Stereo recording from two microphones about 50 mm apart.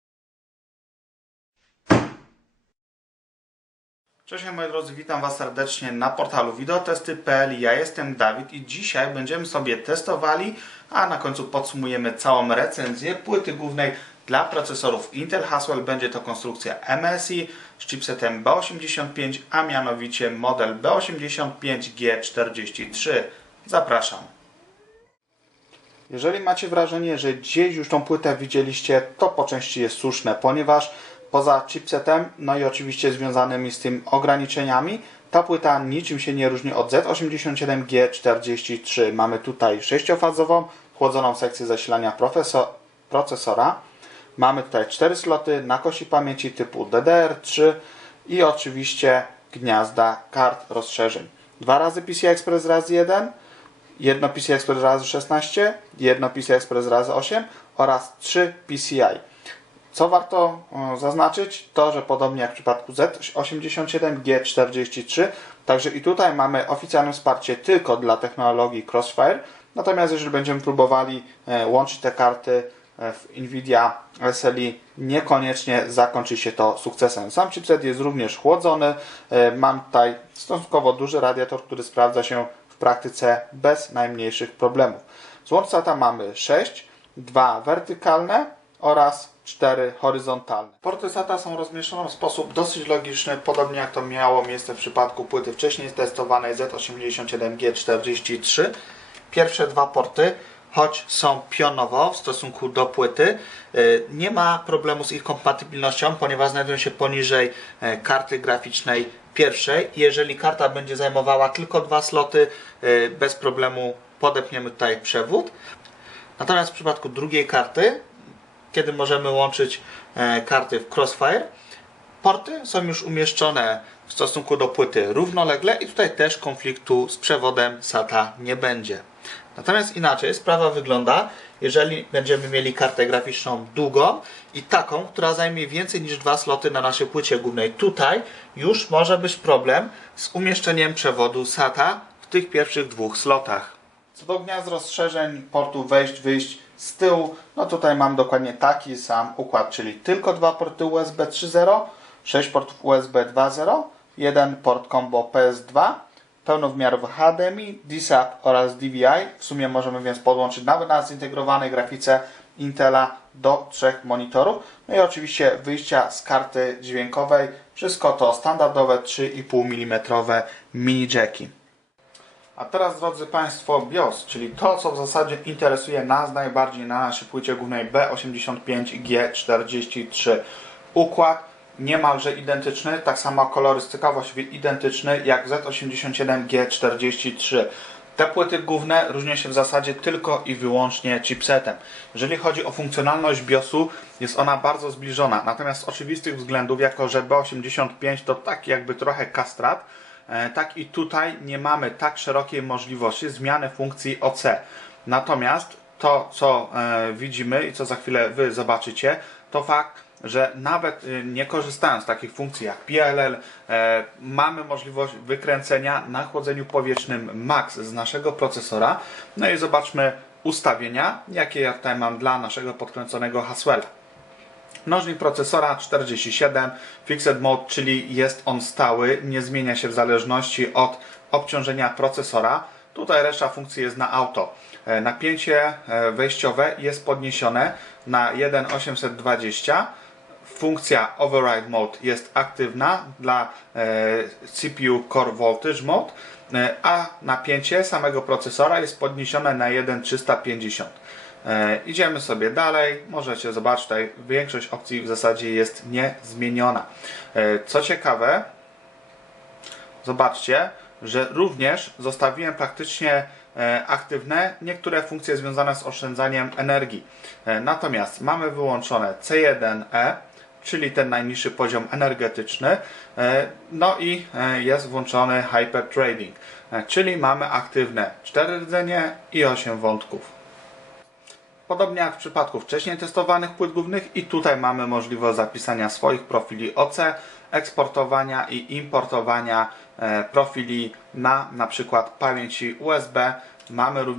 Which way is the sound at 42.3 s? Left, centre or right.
Centre.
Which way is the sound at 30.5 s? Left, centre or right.
Centre.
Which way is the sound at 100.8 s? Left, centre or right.
Left.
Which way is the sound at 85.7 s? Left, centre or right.
Centre.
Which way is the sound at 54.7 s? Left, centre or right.
Centre.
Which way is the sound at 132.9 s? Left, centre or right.
Left.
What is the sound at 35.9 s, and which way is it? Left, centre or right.
Speech, left.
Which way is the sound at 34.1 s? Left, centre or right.
Centre.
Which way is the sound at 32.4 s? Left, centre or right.
Centre.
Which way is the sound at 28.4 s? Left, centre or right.
Centre.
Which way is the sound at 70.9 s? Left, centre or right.
Centre.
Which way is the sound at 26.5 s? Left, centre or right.
Centre.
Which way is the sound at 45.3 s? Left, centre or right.
Centre.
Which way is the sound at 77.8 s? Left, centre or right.
Left.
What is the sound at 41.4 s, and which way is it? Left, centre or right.
Speech, left.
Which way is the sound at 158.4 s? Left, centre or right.
Left.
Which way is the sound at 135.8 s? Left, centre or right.
Left.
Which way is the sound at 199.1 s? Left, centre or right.
Left.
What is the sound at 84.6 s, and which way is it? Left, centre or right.
Speech, left.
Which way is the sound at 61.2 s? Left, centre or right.
Centre.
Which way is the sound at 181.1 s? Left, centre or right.
Left.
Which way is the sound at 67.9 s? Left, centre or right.
Left.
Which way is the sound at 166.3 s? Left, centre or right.
Centre.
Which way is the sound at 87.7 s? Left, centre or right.
Left.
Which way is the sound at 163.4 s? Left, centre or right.
Centre.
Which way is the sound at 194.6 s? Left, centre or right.
Left.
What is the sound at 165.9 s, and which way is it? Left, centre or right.
Speech, left.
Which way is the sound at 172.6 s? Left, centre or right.
Left.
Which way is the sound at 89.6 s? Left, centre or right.
Centre.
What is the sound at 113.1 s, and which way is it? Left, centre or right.
Speech, left.